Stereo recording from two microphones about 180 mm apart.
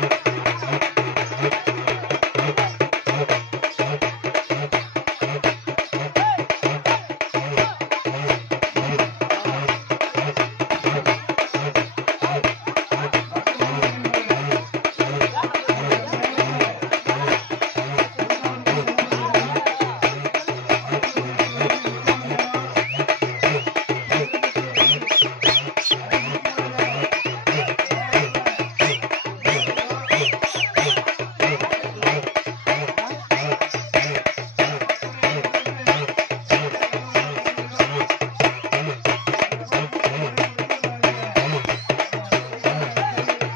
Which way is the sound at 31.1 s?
60° right (ahead or behind).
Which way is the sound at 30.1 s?
40° right (ahead or behind).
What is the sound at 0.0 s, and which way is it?
Music, 65° right (ahead or behind).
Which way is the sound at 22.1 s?
60° right (ahead or behind).